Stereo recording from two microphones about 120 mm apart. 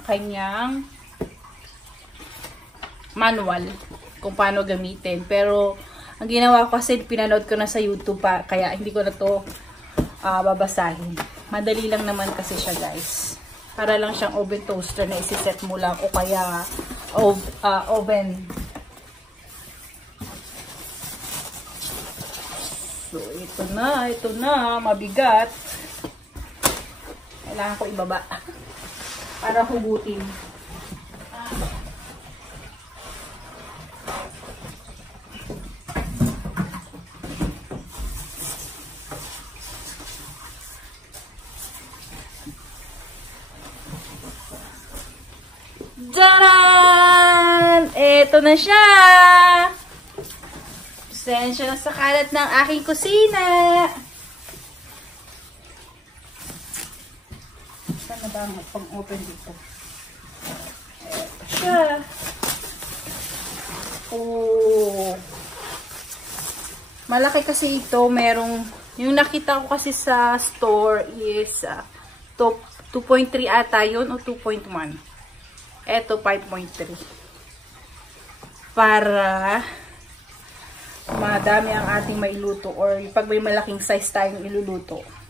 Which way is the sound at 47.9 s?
15° right (ahead or behind).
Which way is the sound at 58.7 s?
Centre (ahead or behind).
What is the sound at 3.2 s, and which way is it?
Speech, centre (ahead or behind).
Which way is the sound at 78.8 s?
Centre (ahead or behind).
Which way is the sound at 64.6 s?
Centre (ahead or behind).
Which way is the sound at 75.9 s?
15° right (ahead or behind).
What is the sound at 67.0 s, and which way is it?
Speech, 30° right (ahead or behind).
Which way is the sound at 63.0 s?
Centre (ahead or behind).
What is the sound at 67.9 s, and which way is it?
Speech, 10° right (ahead or behind).